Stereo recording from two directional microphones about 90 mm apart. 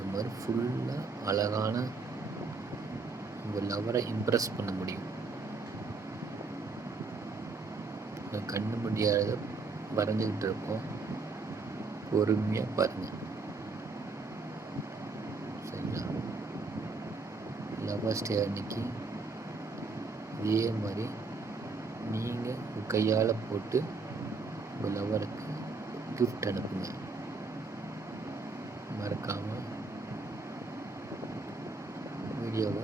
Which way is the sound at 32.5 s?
35° right (ahead or behind).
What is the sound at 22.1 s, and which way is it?
Speech, 30° right (ahead or behind).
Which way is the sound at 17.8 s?
35° right (ahead or behind).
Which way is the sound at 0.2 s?
40° right (ahead or behind).